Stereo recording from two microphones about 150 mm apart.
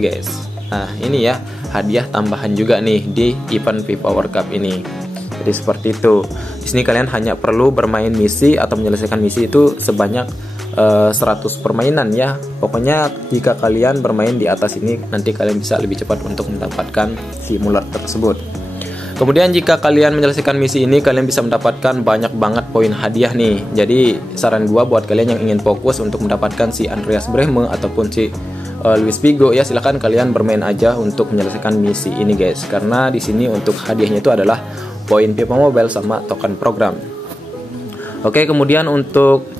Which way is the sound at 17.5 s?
20° left (ahead or behind).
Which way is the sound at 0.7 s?
Centre (ahead or behind).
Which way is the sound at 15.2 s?
Centre (ahead or behind).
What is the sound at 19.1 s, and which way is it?
Speech, centre (ahead or behind).